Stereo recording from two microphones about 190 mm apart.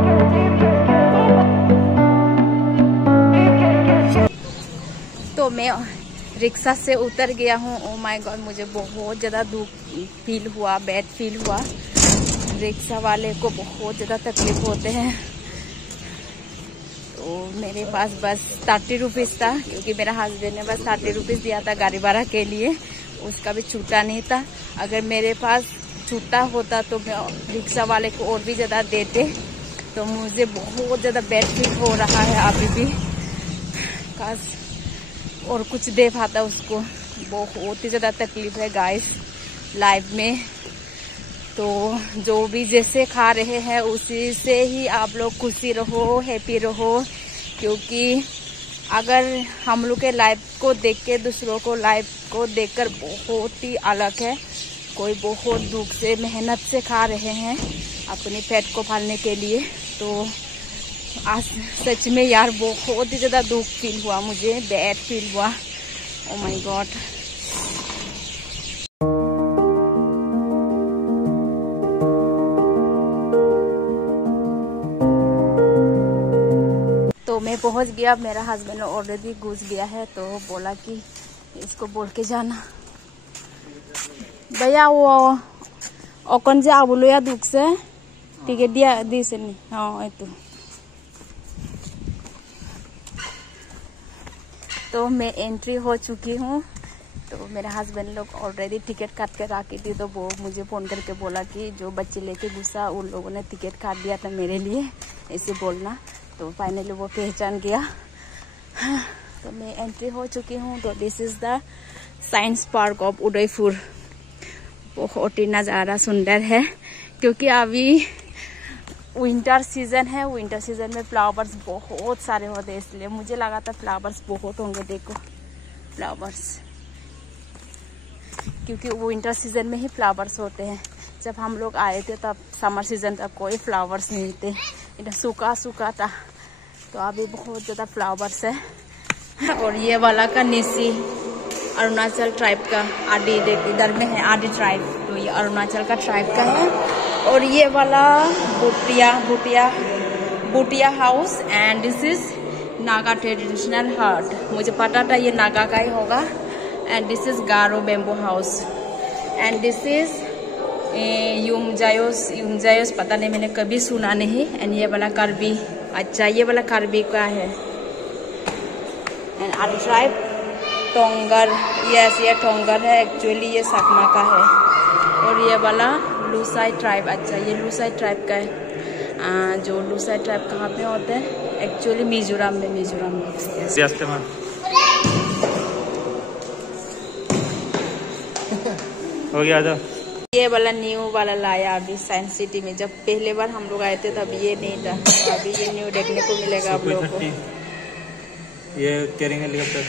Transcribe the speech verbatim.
तो मैं रिक्शा से उतर गया हूँ। ओ माय गॉड, मुझे बहुत ज़्यादा दुख फील हुआ, बैड फील हुआ। रिक्शा वाले को बहुत ज़्यादा तकलीफ होते हैं। तो मेरे पास बस थर्टी रुपीज़ था, क्योंकि मेरा हस्बैंड ने बस थर्टी रुपीज़ दिया था गाड़ी भाड़ा के लिए, उसका भी छूटा नहीं था। अगर मेरे पास छूटा होता तो मैं रिक्शा वाले को और भी ज़्यादा देते। तो मुझे बहुत ज़्यादा बैड फील हो रहा है अभी भी। काश और कुछ दे पाता उसको। बहुत ही ज़्यादा तकलीफ है गाइस लाइफ में। तो जो भी जैसे खा रहे हैं उसी से ही आप लोग खुशी रहो, हैप्पी रहो। क्योंकि अगर हम लोग के लाइफ को देख के दूसरों को लाइफ को देखकर बहुत ही अलग है। कोई बहुत दुख से मेहनत से खा रहे हैं अपनी पेट को पालने के लिए। तो आज सच में यार बहुत ही ज़्यादा दुख फील हुआ, मुझे बैड फील हुआ। Oh my God. तो मैं पहुंच गया, मेरा हस्बैंड ऑलरेडी घुस गया है। तो बोला कि इसको बोल के जाना भैया वो अकन जे आबो या दुख से टिकट दिया दिसे नहीं। हाँ तो तो मैं एंट्री हो चुकी हूँ। तो मेरे हस्बैंड लोग ऑलरेडी टिकट काट के रखी थी। तो वो मुझे फ़ोन करके बोला कि जो बच्चे लेके घुसा उन लोगों ने टिकट काट दिया था मेरे लिए, ऐसे बोलना। तो फाइनली वो पहचान गया। तो मैं एंट्री हो चुकी हूँ। तो this is the science park of Udaipur. बहुत ही नज़ारा सुंदर है, क्योंकि अभी विंटर सीजन है। विंटर सीजन में फ्लावर्स बहुत सारे होते हैं, इसलिए मुझे लगा था फ्लावर्स बहुत होंगे। देखो फ्लावर्स, क्योंकि विंटर सीजन में ही फ्लावर्स होते हैं। जब हम लोग आए थे तब समर सीजन तक कोई फ्लावर्स नहीं थे, इधर सूखा सूखा था। तो अभी बहुत ज़्यादा फ्लावर्स है। और ये वाला का निसी अरुणाचल ट्राइब का आदि इधर में है, आदि ट्राइब। तो ये अरुणाचल का ट्राइब का है। और ये वाला Bhutia Bhutia Bhutia house and this is Naga traditional हट। मुझे पता था ये नागा का ही होगा। And this is Garo bamboo house and this is युमजायोस युमजायोस पता नहीं, मैंने कभी सुना नहीं। एंड ये वाला कार्बी, अच्छा ये वाला कार्बी का है। एंड आदि ट्राइब टोंगर, यस ये टोंगर है, एक्चुअली ये सकमा का है। और ये वाला लूसाई ट्राइब, अच्छा ये लूसाई ट्राइब का है। आ, जो लूसाई ट्राइब कहाँ पे होते हैं? एक्चुअली मिजोरम में, मिजोरम में। हो गया था। ये वाला न्यू वाला लाया अभी साइंस सिटी में। जब पहले बार हम लोग आए थे तब ये नहीं था, अभी ये न्यू देखने को मिलेगा आप लोगों को। ये कैरिंग हेलीकॉप्टर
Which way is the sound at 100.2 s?
5° right (ahead or behind).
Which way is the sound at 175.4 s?
Centre (ahead or behind).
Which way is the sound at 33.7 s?
10° right (ahead or behind).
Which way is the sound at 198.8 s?
50° left (ahead or behind).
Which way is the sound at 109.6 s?
10° right (ahead or behind).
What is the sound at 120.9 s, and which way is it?
Speech, 5° right (ahead or behind).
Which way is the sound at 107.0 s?
Centre (ahead or behind).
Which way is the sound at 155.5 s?
5° right (ahead or behind).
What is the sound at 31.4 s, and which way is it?
Speech, 20° right (ahead or behind).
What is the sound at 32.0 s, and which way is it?
A woman's voice, 10° right (ahead or behind).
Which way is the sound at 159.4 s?
Centre (ahead or behind).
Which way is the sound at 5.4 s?
5° right (ahead or behind).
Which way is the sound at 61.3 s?
10° right (ahead or behind).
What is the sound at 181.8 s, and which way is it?
A woman's voice, 5° left (ahead or behind).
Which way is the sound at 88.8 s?
10° left (ahead or behind).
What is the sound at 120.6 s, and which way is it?
Speech, 15° right (ahead or behind).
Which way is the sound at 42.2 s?
10° right (ahead or behind).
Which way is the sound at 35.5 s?
5° right (ahead or behind).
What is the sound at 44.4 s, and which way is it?
Speech, 5° right (ahead or behind).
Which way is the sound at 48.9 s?
5° right (ahead or behind).